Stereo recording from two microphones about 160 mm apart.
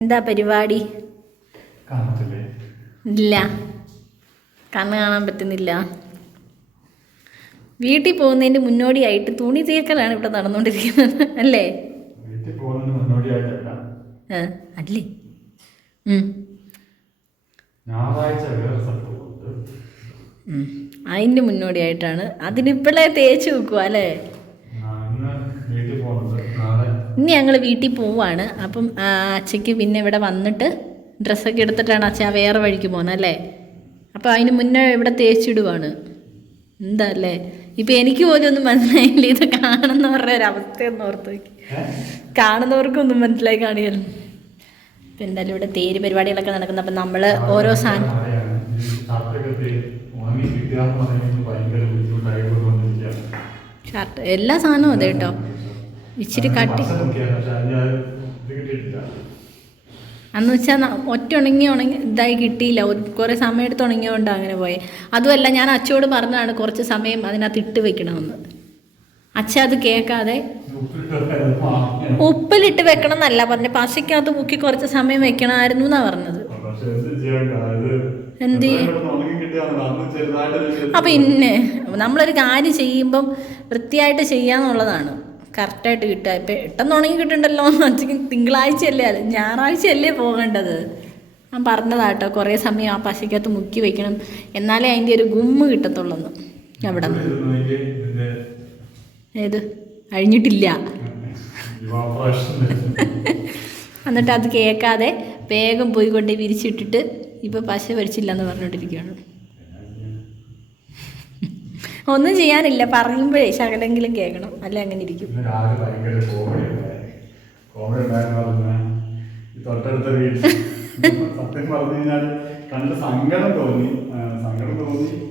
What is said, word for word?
എന്താ പരിപാടി? ഇല്ല, കണ്ണ് കാണാൻ പറ്റുന്നില്ല. വീട്ടിൽ പോകുന്നതിൻ്റെ മുന്നോടിയായിട്ട് തുണി തേക്കലാണ് ഇവിടെ നടന്നുകൊണ്ടിരിക്കുന്നത് അല്ലേ? അല്ലേ? അതിൻ്റെ മുന്നോടിയായിട്ടാണ്. അതിനിപ്പോഴേ തേച്ച് വെക്കുക അല്ലേ? ഇനി ഞങ്ങൾ വീട്ടിൽ പോവാണ്. അപ്പം അച്ഛയ്ക്ക് പിന്നെ ഇവിടെ വന്നിട്ട് ഡ്രസ്സൊക്കെ എടുത്തിട്ടാണ് അച്ഛൻ വേറെ വഴിക്ക് പോകുന്നത് അല്ലേ? അപ്പോൾ അതിന് മുന്നേ ഇവിടെ തേച്ചിടുവാണ്. എന്താ അല്ലേ? ഇപ്പം എനിക്ക് പോലും ഒന്നും മനസ്സിലായില്ല. ഇത് കാണുന്നവരുടെ ഒരു അവസ്ഥയൊന്നും ഓർത്ത് നോക്കി. കാണുന്നവർക്കൊന്നും മനസ്സിലായി കാണിയല്ലോ. ഇപ്പം എന്തായാലും ഇവിടെ തേര് പരിപാടികളൊക്കെ നടക്കുന്നത്. അപ്പം നമ്മൾ ഓരോ സാധനം ഷർട്ട് എല്ലാ സാധനവും അതെ കേട്ടോ. ഇച്ചിരി കട്ടി അന്ന് വെച്ചാൽ ഒറ്റ ഉണങ്ങി ഉണങ്ങി ഇതായി കിട്ടിയില്ല. കുറേ സമയം എടുത്ത് ഉണങ്ങിയോണ്ടാണ് അങ്ങനെ പോയത്. അതുമല്ല, ഞാൻ അച്ഛനോട് പറഞ്ഞതാണ് കുറച്ച് സമയം അതിനകത്ത് ഇട്ട് വെക്കണമെന്ന്. അച്ഛ അത് കേൾക്കാതെ ഉപ്പിലിട്ട് വെക്കണം എന്നല്ല പറഞ്ഞത്, പശയ്ക്കകത്ത് മുക്കി കുറച്ച് സമയം വെക്കണമായിരുന്നു എന്നാണ് പറഞ്ഞത്. എന്ത് അപ്പം പിന്നെ നമ്മളൊരു കാര്യം ചെയ്യുമ്പം വൃത്തിയായിട്ട് ചെയ്യാന്നുള്ളതാണ്. കറക്റ്റായിട്ട് കിട്ടുക. ഇപ്പം പെട്ടെന്ന് ഉണങ്ങി കിട്ടുന്നുണ്ടല്ലോ. തിങ്കളാഴ്ചയല്ലേ, അത് ഞായറാഴ്ചയല്ലേ പോകേണ്ടത്. ഞാൻ പറഞ്ഞതാട്ടോ കുറേ സമയം ആ പശയ്ക്കകത്ത് മുക്കി വെക്കണം, എന്നാലേ അതിൻ്റെ ഒരു ഗുമ്മ് കിട്ടത്തുള്ളൂ. അവിടെ ഏത് അഴിഞ്ഞിട്ടില്ല. എന്നിട്ട് അത് കേൾക്കാതെ വേഗം പോയി കൊണ്ട് വിരിച്ചിട്ടിട്ട് ഇപ്പോൾ പശ വരിച്ചില്ലെന്ന് പറഞ്ഞുകൊണ്ടിരിക്കുകയാണ്. ഒന്നും ചെയ്യാനില്ല, പറയുമ്പോഴേ ശകലെങ്കിലും കേൾക്കണം, അല്ല അങ്ങനെ ഇരിക്കും. തൊട്ടടുത്ത വീട്ടിൽ സത്യം പറഞ്ഞു കഴിഞ്ഞാൽ കണ്ട് സങ്കടം തോന്നി സങ്കടം തോന്നി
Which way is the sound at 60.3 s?
5° left (ahead or behind).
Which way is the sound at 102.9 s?
10° left (ahead or behind).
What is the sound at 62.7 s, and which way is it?
A woman's voice, 5° left (ahead or behind).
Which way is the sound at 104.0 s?
5° left (ahead or behind).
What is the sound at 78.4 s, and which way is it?
A woman's voice, 10° left (ahead or behind).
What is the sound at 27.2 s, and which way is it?
A woman's voice, centre (ahead or behind).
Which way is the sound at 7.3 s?
5° right (ahead or behind).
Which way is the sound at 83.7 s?
10° right (ahead or behind).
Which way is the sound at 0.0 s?
Centre (ahead or behind).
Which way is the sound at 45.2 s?
Centre (ahead or behind).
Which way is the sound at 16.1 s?
Centre (ahead or behind).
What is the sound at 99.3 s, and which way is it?
A woman's voice, 15° left (ahead or behind).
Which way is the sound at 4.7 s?
5° right (ahead or behind).